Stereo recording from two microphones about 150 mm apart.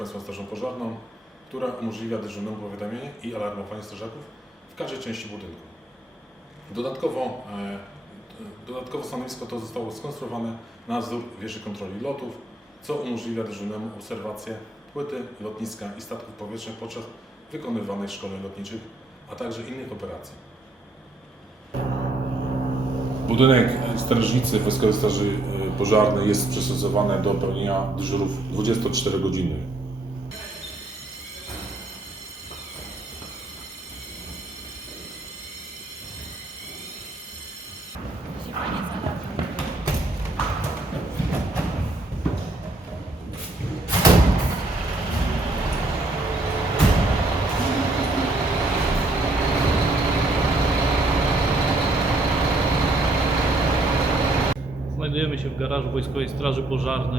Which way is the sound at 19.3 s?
Centre (ahead or behind).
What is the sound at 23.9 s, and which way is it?
A man's voice, 40° right (ahead or behind).